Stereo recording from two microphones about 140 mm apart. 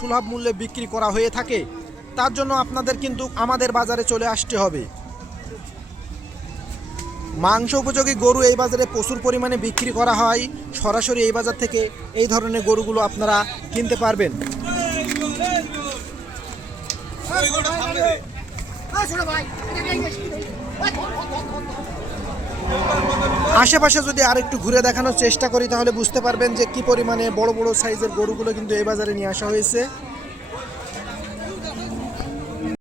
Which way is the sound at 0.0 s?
5° right (ahead or behind).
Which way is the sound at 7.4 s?
10° right (ahead or behind).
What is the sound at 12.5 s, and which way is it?
Speech, 15° right (ahead or behind).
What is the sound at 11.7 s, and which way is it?
Speech, 35° right (ahead or behind).